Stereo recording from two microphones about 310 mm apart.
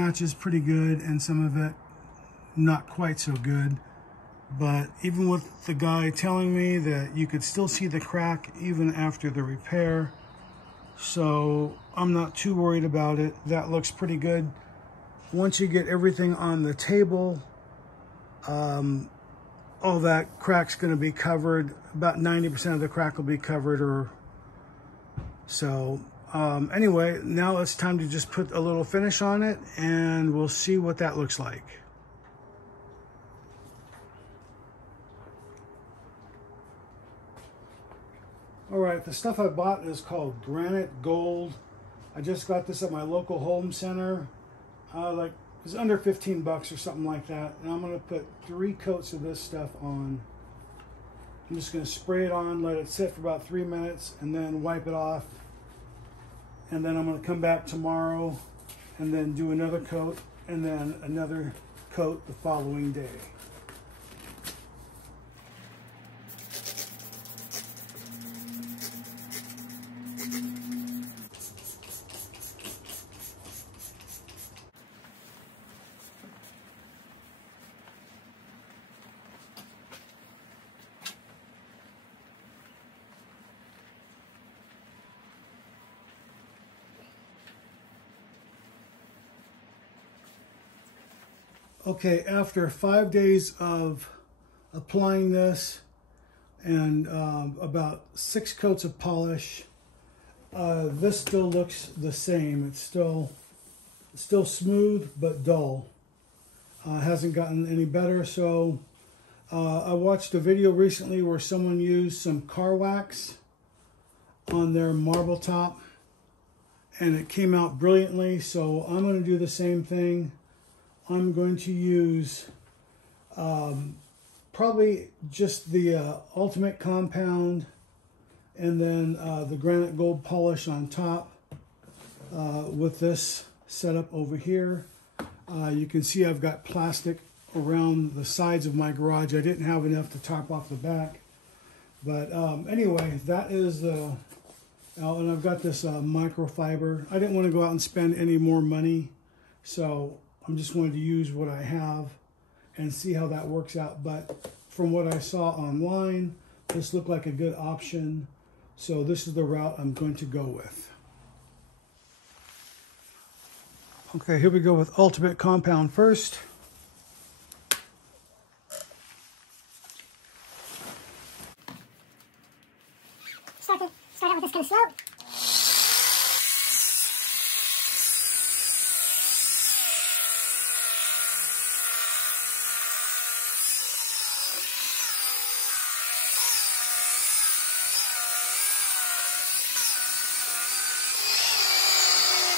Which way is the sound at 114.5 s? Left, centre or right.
Left.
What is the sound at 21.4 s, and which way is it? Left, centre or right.
Speech, centre.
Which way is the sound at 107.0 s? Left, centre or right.
Left.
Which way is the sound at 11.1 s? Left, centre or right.
Centre.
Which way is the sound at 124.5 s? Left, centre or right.
Left.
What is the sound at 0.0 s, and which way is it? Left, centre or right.
Speech, centre.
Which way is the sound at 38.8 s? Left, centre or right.
Centre.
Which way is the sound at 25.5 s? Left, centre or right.
Centre.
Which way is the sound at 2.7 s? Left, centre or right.
Centre.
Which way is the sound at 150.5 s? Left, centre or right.
Left.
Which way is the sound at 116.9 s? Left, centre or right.
Left.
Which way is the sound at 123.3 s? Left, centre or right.
Left.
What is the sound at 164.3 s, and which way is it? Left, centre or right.
Speech, left.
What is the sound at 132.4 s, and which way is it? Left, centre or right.
A man's voice, left.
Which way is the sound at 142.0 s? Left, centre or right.
Left.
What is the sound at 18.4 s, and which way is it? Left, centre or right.
Speech, centre.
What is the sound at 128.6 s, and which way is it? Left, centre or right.
A man's voice, left.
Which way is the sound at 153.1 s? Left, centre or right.
Left.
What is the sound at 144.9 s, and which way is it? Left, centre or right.
A man's voice, left.